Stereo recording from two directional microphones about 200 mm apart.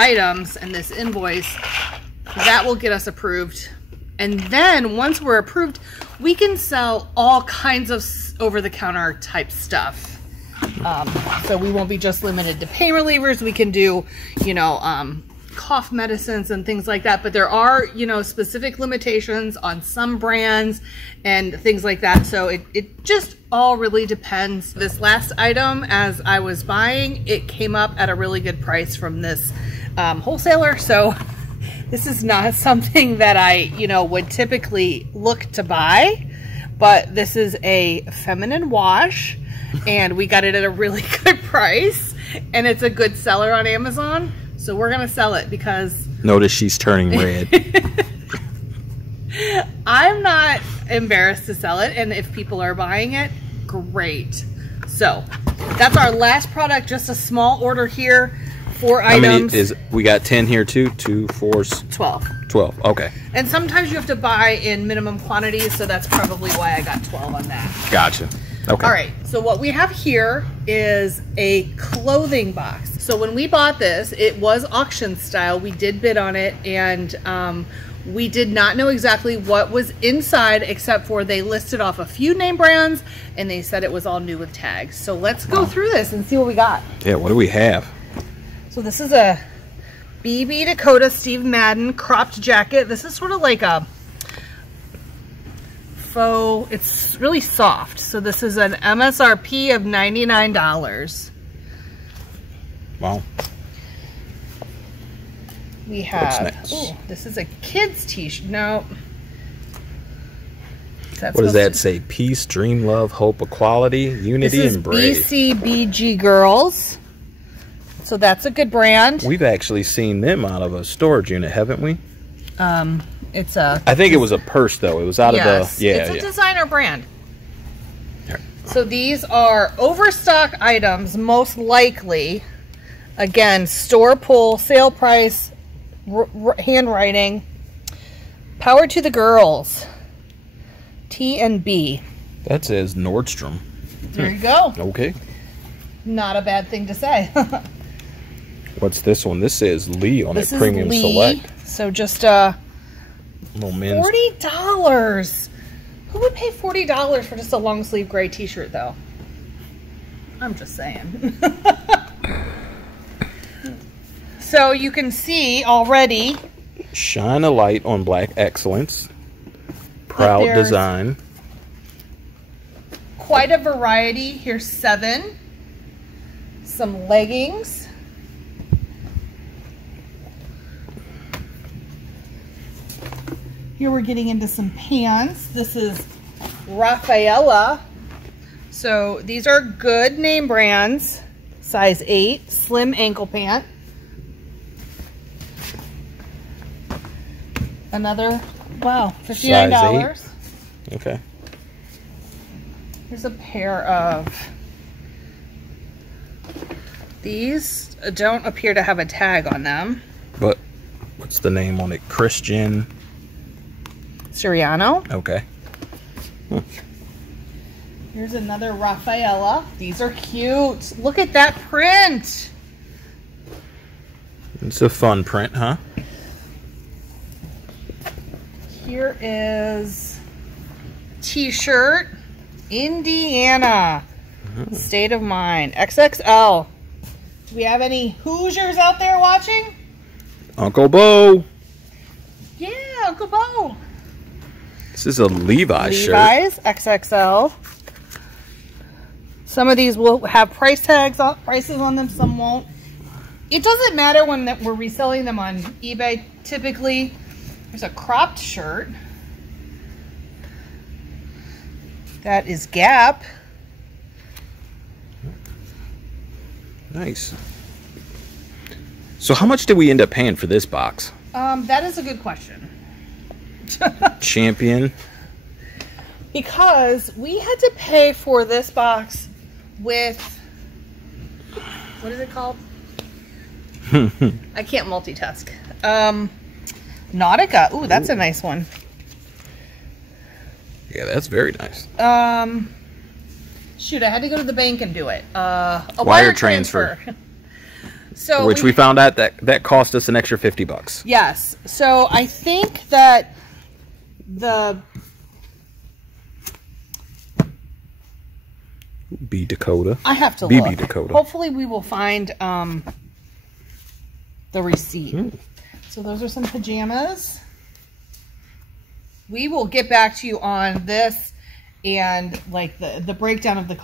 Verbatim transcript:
items and this invoice, that will get us approved. And then once we're approved, we can sell all kinds of over-the-counter type stuff. Um, so we won't be just limited to pain relievers. We can do, you know, um, cough medicines and things like that. But there are, you know, specific limitations on some brands and things like that. So it, it just all really depends. This last item, as I was buying, it came up at a really good price from this um, wholesaler. So this is not something that I, you know, would typically look to buy, but this is a feminine wash and we got it at a really good price and it's a good seller on Amazon. So we're going to sell it because... Notice she's turning red. I'm not embarrassed to sell it. And if people are buying it, great. So that's our last product, just a small order here. Four items. How many is, we got ten here too? Two, four, twelve. twelve, okay. And sometimes you have to buy in minimum quantities, so that's probably why I got twelve on that. Gotcha. Okay. All right, so what we have here is a clothing box. So when we bought this, it was auction style. We did bid on it, and um, we did not know exactly what was inside, except for they listed off a few name brands, and they said it was all new with tags. So let's go through this and see what we got. Yeah, what do we have? So this is a B B Dakota Steve Madden cropped jacket. This is sort of like a faux, it's really soft. So this is an M S R P of ninety-nine dollars. Wow. We have, oh, this is a kid's t-shirt. No. What does that to, say? Peace, dream, love, hope, equality, unity, and brave. This is B C B G Girls. So that's a good brand. We've actually seen them out of a storage unit, haven't we? Um, it's a... I think it was a purse, though. It was out yes, of the... Yeah, it's a yeah. designer brand. Here. So these are overstock items, most likely. Again, store pull, sale price, r r handwriting. Power to the girls. T and B. That says Nordstrom. There hmm. you go. Okay. Not a bad thing to say. What's this one? This is Lee on this it, Premium Lee. Select. So just uh, forty dollars. Who would pay forty dollars for just a long sleeve gray t-shirt, though? I'm just saying. So you can see already. Shine a light on black excellence. Proud design. Quite a variety. Here's seven. Some leggings. Here we're getting into some pants. This is Rafaela. So these are good name brands. Size eight, slim ankle pant. Another, wow, fifty-nine dollars. Okay. Here's a pair of these. Don't appear to have a tag on them. But what's the name on it? Christian Siriano. Okay. Hmm. Here's another Rafaela. These are cute. Look at that print. It's a fun print, huh? Here is t-shirt, Indiana, mm-hmm. State of Mind, X X L. Do we have any Hoosiers out there watching? Uncle Bo. Yeah, Uncle Bo. This is a Levi's shirt. Levi's, X X L. Some of these will have price tags, on, prices on them, some won't. It doesn't matter when we're reselling them on eBay, typically. There's a cropped shirt. That is Gap. Nice. So how much did we end up paying for this box? Um, that is a good question. Champion. Because we had to pay for this box with, what is it called? I can't multitask. Um, Nautica. Ooh, that's Ooh. a nice one. Yeah, that's very nice. Um, shoot, I had to go to the bank and do it. Uh, a wire, wire transfer. transfer. So which we, we found out that that cost us an extra fifty bucks. Yes. So I think that the B Dakota. I have to B B look. Dakota. Hopefully we will find um, the receipt. Hmm. So those are some pajamas. We will get back to you on this and like the, the breakdown of the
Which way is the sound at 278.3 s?
15° left (ahead or behind).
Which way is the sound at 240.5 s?
5° left (ahead or behind).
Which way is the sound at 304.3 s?
15° left (ahead or behind).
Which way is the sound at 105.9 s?
5° left (ahead or behind).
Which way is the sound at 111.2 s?
Centre (ahead or behind).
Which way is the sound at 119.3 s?
5° right (ahead or behind).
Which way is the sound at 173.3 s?
5° left (ahead or behind).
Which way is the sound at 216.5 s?
15° right (ahead or behind).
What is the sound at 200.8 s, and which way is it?
Speech, 5° right (ahead or behind).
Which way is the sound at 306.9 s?
25° left (ahead or behind).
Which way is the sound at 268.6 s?
Centre (ahead or behind).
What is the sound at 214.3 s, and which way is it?
Speech, 10° left (ahead or behind).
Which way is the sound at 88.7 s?
10° left (ahead or behind).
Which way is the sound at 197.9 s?
20° left (ahead or behind).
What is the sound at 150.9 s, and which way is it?
A woman's voice, 10° left (ahead or behind).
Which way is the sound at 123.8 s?
5° right (ahead or behind).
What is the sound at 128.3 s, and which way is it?
Speech, centre (ahead or behind).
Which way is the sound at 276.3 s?
30° left (ahead or behind).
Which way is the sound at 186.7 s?
5° left (ahead or behind).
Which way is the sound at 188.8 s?
5° left (ahead or behind).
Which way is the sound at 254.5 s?
10° left (ahead or behind).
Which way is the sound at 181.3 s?
5° left (ahead or behind).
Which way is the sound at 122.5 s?
25° left (ahead or behind).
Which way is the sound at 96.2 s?
10° left (ahead or behind).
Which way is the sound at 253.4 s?
25° left (ahead or behind).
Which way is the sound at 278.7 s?
Centre (ahead or behind).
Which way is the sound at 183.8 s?
35° left (ahead or behind).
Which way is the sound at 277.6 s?
35° left (ahead or behind).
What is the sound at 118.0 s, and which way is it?
Speech, 10° left (ahead or behind).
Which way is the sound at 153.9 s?
35° left (ahead or behind).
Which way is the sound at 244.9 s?
5° left (ahead or behind).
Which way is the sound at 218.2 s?
25° left (ahead or behind).